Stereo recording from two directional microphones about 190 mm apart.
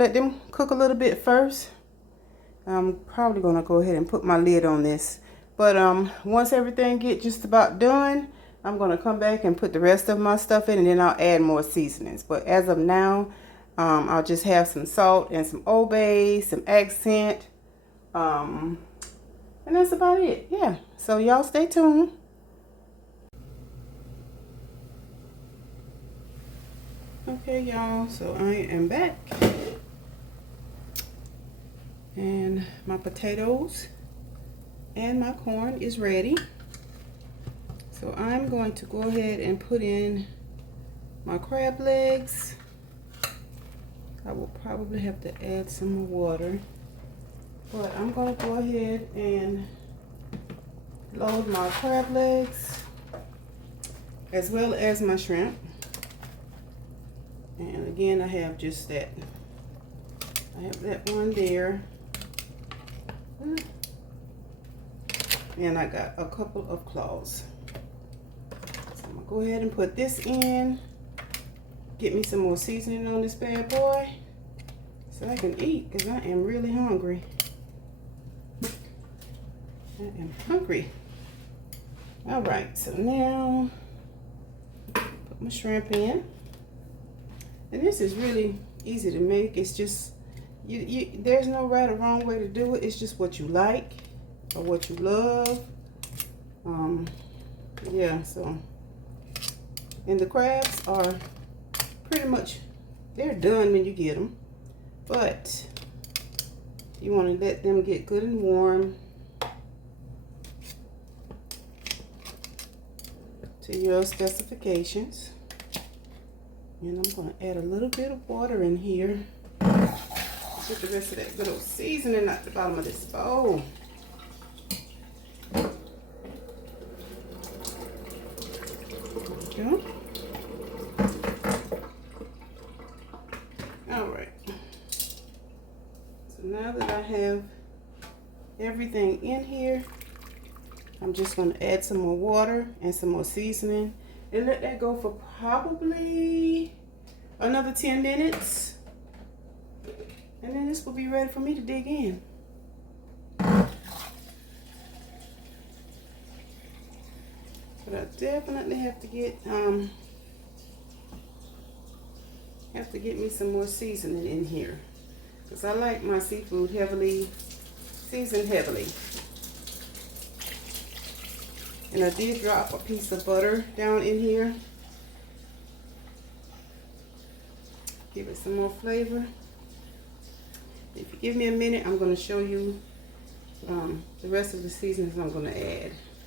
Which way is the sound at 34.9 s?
55° right (ahead or behind).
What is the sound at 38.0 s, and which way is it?
Speech, 55° right (ahead or behind).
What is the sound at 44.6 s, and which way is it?
Speech, 55° right (ahead or behind).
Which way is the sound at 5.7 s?
Centre (ahead or behind).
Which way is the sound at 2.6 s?
10° left (ahead or behind).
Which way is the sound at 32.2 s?
55° right (ahead or behind).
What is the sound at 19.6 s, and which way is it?
A woman's voice, 10° left (ahead or behind).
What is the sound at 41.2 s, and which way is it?
Speech, 55° right (ahead or behind).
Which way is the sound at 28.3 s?
55° right (ahead or behind).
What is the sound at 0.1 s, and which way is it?
Speech, centre (ahead or behind).